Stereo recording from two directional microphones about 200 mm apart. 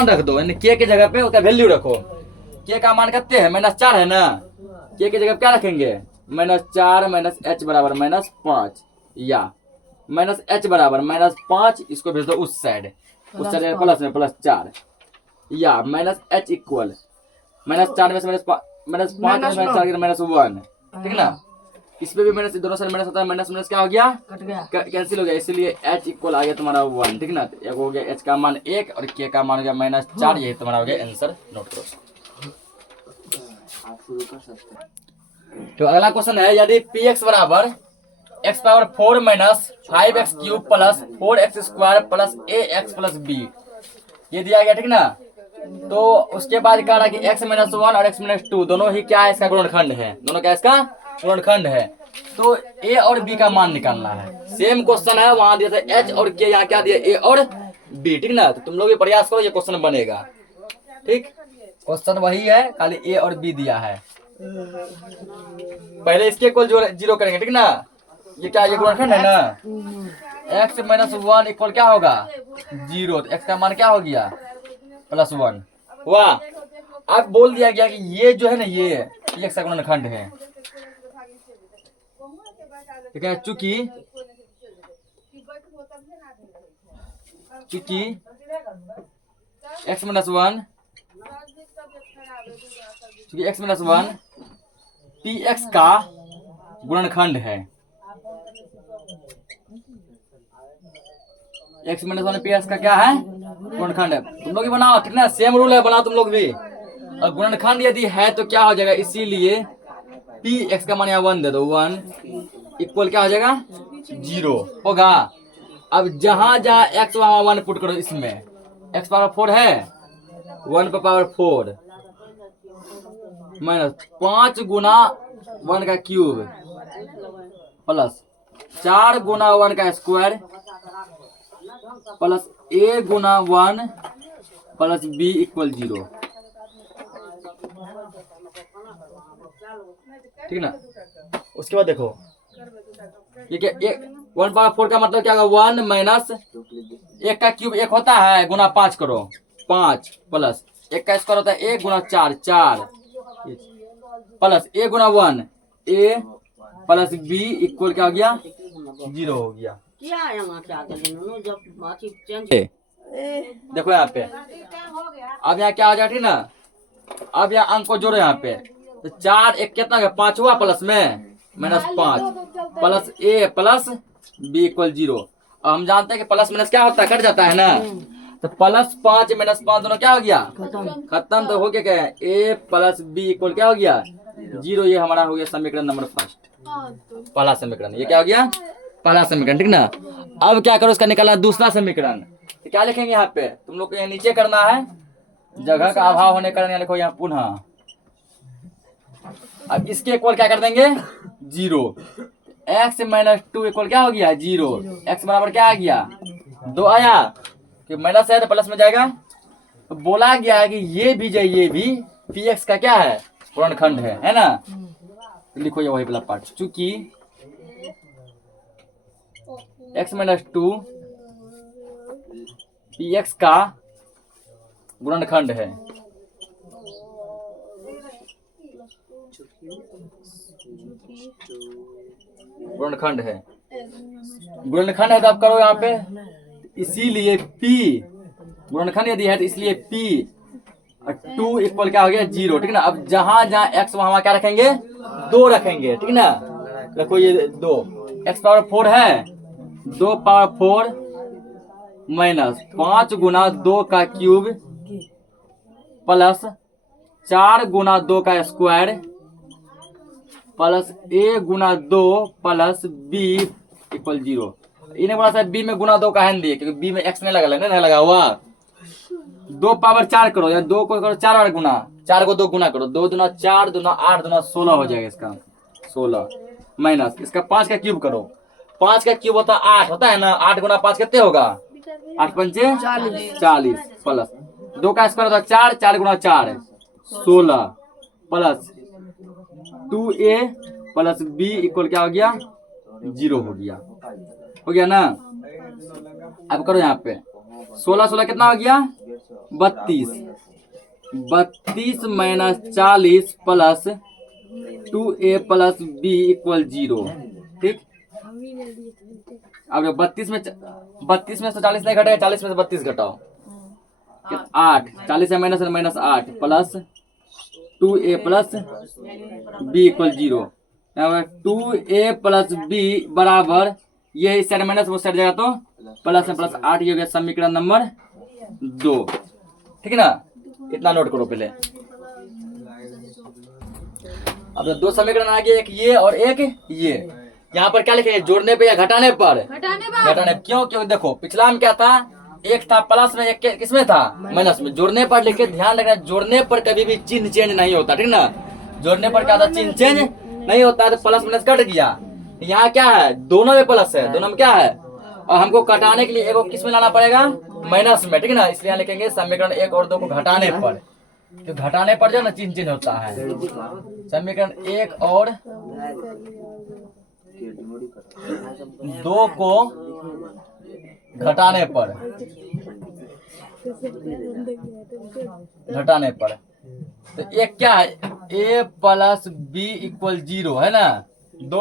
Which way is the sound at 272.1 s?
20° right (ahead or behind).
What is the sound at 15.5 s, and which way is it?
Speech, 20° right (ahead or behind).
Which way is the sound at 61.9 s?
20° right (ahead or behind).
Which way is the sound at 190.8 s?
30° right (ahead or behind).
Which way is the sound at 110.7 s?
20° right (ahead or behind).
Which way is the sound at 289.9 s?
5° left (ahead or behind).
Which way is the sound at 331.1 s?
35° right (ahead or behind).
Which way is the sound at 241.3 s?
Centre (ahead or behind).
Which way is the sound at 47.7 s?
Centre (ahead or behind).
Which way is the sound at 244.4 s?
15° right (ahead or behind).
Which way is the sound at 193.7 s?
15° right (ahead or behind).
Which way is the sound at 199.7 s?
5° right (ahead or behind).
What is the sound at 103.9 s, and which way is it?
A man's voice, 10° right (ahead or behind).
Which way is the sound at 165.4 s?
25° right (ahead or behind).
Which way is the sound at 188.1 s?
50° right (ahead or behind).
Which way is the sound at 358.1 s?
15° right (ahead or behind).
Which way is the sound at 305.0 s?
Centre (ahead or behind).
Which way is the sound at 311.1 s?
15° right (ahead or behind).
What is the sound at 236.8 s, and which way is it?
A man's voice, 10° right (ahead or behind).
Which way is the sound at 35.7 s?
45° right (ahead or behind).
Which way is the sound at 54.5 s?
40° right (ahead or behind).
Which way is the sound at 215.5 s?
5° right (ahead or behind).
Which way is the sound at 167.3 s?
25° right (ahead or behind).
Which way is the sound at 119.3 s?
25° right (ahead or behind).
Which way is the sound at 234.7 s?
5° right (ahead or behind).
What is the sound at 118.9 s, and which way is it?
Speech, 25° right (ahead or behind).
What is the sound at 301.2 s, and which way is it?
Speech, centre (ahead or behind).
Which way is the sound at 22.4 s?
15° right (ahead or behind).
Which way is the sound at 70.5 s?
25° right (ahead or behind).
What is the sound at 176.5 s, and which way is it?
Speech, 35° right (ahead or behind).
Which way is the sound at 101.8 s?
10° right (ahead or behind).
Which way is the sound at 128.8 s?
15° right (ahead or behind).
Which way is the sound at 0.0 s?
50° right (ahead or behind).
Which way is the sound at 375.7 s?
15° right (ahead or behind).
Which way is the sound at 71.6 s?
20° right (ahead or behind).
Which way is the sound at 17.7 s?
15° right (ahead or behind).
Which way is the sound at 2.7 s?
20° right (ahead or behind).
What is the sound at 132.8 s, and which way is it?
Speech, 15° right (ahead or behind).